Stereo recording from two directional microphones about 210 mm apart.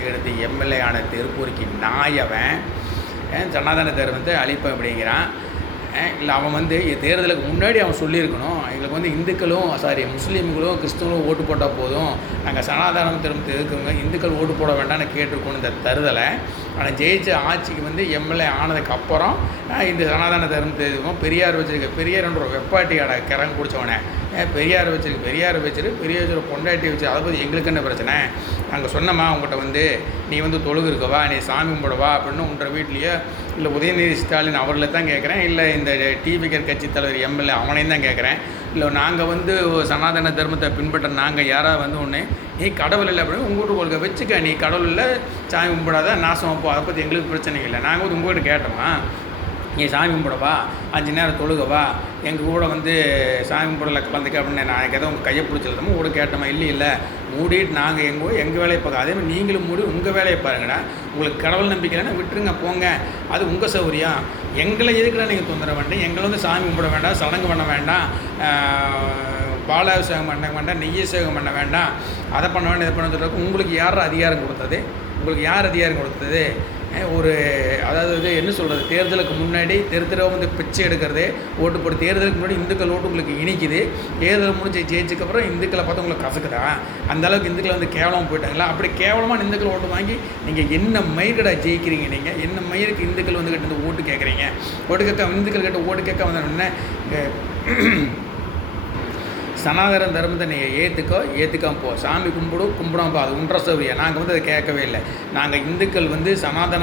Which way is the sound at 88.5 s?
15° right (ahead or behind).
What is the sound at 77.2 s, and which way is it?
Speech, 15° right (ahead or behind).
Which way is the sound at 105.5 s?
40° left (ahead or behind).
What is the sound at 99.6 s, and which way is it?
A man's voice, 15° right (ahead or behind).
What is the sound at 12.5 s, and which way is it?
A man's voice, 15° right (ahead or behind).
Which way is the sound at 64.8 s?
35° left (ahead or behind).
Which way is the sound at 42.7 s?
10° right (ahead or behind).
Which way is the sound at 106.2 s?
10° right (ahead or behind).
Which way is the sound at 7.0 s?
10° right (ahead or behind).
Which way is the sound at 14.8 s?
15° right (ahead or behind).